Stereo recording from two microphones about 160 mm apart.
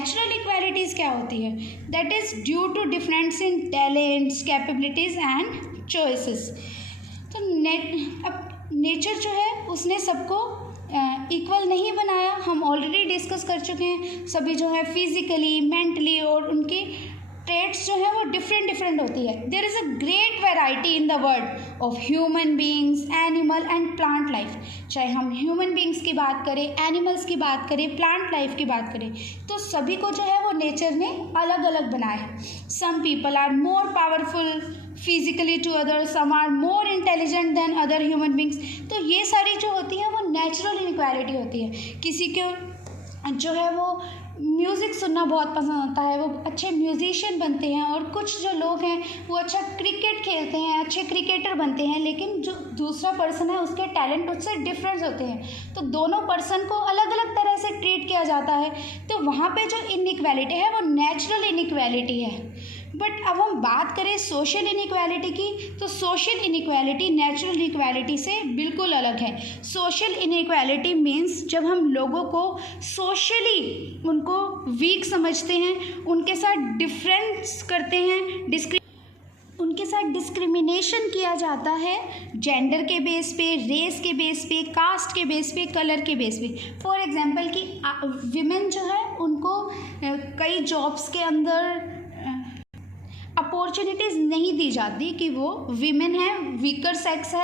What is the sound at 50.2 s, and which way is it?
A woman's voice, 20° left (ahead or behind).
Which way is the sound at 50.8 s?
50° left (ahead or behind).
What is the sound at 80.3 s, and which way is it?
A woman's voice, 40° left (ahead or behind).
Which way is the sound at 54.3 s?
50° left (ahead or behind).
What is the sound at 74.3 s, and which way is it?
A woman's voice, 45° left (ahead or behind).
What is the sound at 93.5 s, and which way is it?
A woman's voice, 40° left (ahead or behind).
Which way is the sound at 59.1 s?
55° left (ahead or behind).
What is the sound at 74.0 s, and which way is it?
A woman's voice, 20° left (ahead or behind).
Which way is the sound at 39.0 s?
60° left (ahead or behind).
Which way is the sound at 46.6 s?
50° left (ahead or behind).